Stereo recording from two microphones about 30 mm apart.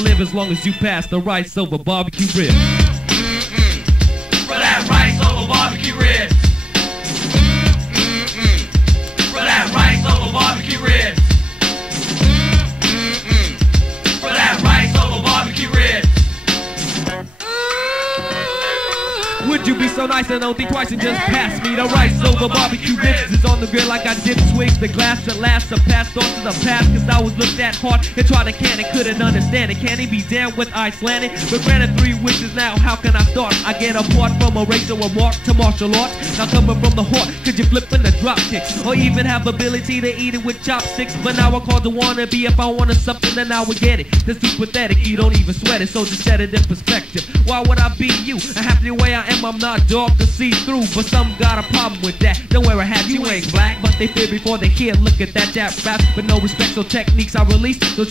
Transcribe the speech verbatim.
live as long as you pass the rice over barbecue ribs. For that rice over barbecue ribs. For that rice over barbecue ribs. For that rice over barbecue ribs. Would you be so nice and don't think twice and just pass me the rice over barbecue ribs? Is on the grill like I dip twigs. The glass at last I passed on to the past, cause I was looked at hard and tried to can it, couldn't understand it. Can he be damned with Icelandic? But granted three wishes now, how can I start? I get apart from a racial remark to martial arts. Now coming from the heart, could you flip in the drop kicks? Or even have ability to eat it with chopsticks? But now I call the wannabe. If I wanted something then I would get it. That's too pathetic, you don't even sweat it. So just set it in perspective. Why would I be you? I have the way I am, I'm not dark to see through, but some got a problem with that. Don't wear a hat, you ain't black, but they fear before they hear. Look at that, that rap, but no respect, so techniques I release. So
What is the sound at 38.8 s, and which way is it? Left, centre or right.
Music, right.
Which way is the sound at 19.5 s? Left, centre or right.
Right.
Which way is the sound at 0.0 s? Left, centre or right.
Right.